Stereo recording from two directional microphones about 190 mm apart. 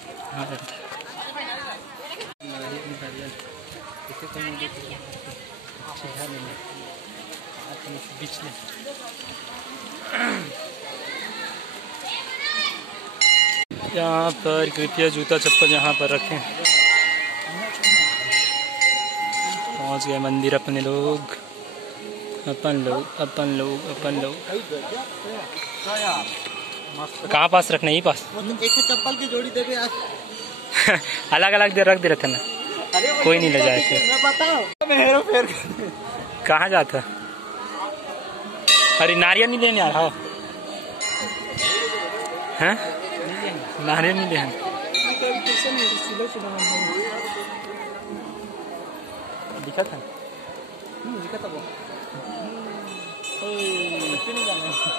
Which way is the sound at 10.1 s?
10° right (ahead or behind).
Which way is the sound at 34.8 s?
45° left (ahead or behind).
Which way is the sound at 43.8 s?
5° left (ahead or behind).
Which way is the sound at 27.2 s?
Centre (ahead or behind).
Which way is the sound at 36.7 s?
10° left (ahead or behind).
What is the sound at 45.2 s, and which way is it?
Bell, 55° left (ahead or behind).